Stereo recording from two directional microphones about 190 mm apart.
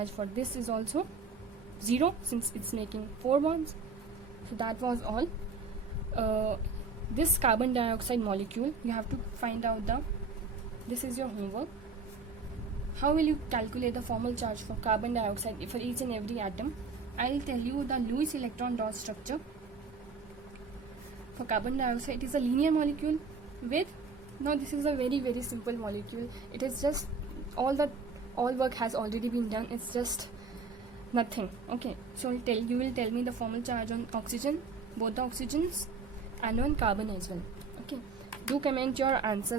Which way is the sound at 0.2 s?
30° right (ahead or behind).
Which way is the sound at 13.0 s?
45° right (ahead or behind).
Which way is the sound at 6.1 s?
35° right (ahead or behind).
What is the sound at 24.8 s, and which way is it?
A woman's voice, 30° right (ahead or behind).